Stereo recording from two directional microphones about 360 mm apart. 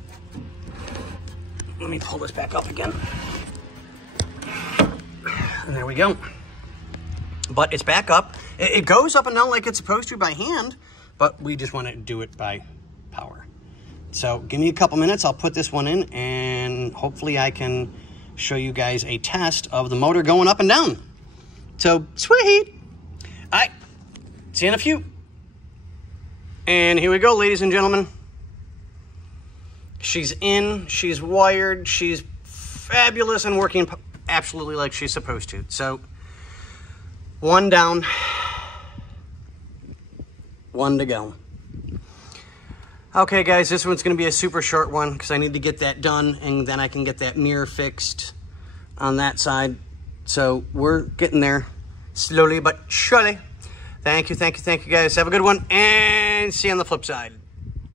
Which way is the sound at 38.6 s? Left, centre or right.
Centre.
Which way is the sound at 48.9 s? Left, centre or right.
Centre.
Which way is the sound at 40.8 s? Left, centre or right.
Left.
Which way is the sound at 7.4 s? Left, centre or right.
Centre.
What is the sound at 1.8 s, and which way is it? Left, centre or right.
A man's voice, centre.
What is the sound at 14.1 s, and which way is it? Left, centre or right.
A man's voice, centre.